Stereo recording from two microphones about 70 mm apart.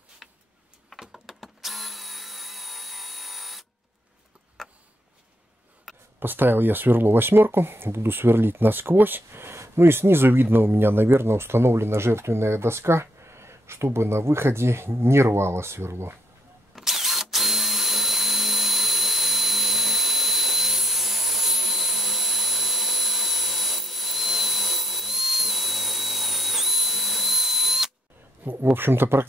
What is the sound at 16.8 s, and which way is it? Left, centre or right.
Drill, centre.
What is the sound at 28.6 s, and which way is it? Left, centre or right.
Speech, right.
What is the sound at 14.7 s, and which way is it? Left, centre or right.
Speech, right.